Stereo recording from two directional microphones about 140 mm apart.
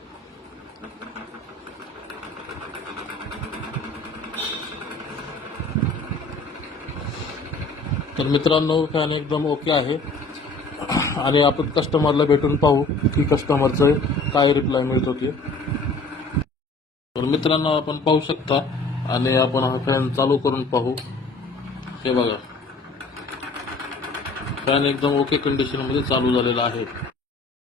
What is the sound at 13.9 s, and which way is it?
A man's voice, 30° left (ahead or behind).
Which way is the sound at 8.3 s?
30° left (ahead or behind).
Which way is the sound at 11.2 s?
35° left (ahead or behind).